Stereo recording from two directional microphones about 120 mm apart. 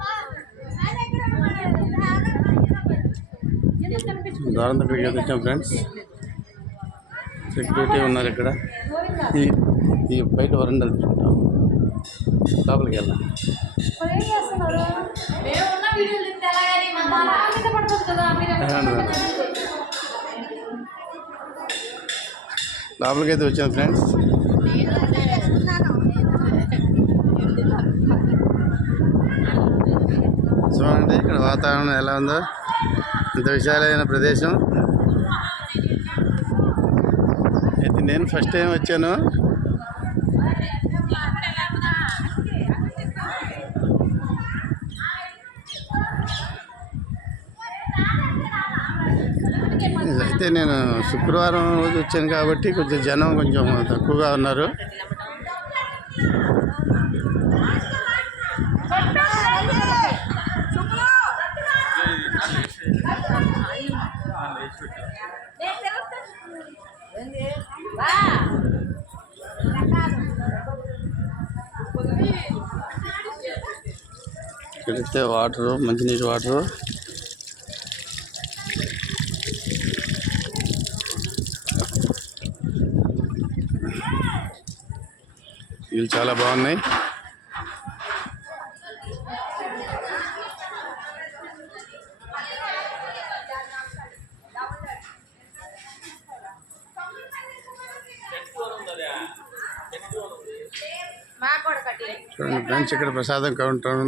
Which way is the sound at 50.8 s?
15° left (ahead or behind).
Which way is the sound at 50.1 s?
5° left (ahead or behind).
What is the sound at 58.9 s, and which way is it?
Vehicle, 20° left (ahead or behind).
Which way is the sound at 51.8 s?
Centre (ahead or behind).